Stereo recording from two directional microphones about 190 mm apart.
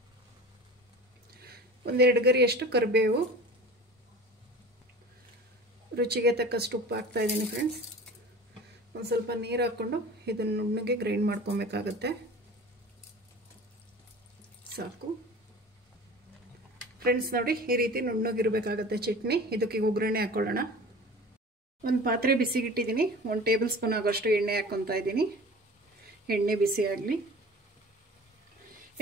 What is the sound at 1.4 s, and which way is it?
Speech, 55° right (ahead or behind).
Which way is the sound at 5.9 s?
60° right (ahead or behind).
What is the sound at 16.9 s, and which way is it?
A woman's voice, 50° right (ahead or behind).